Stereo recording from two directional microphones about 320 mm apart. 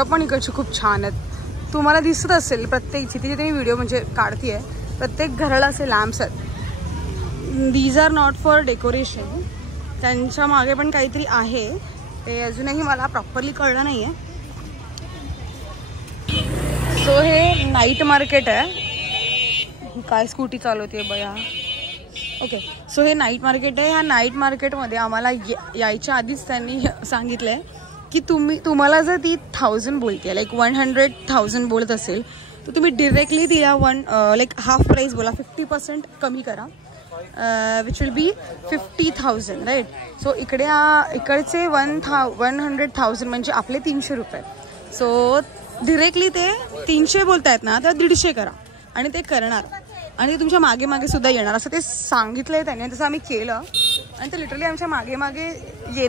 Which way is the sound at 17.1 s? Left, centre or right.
Centre.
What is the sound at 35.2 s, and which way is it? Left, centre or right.
Speech, centre.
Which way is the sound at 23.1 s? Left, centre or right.
Centre.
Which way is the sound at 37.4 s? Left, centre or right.
Centre.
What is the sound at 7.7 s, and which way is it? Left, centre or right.
Speech, centre.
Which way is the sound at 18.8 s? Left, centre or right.
Centre.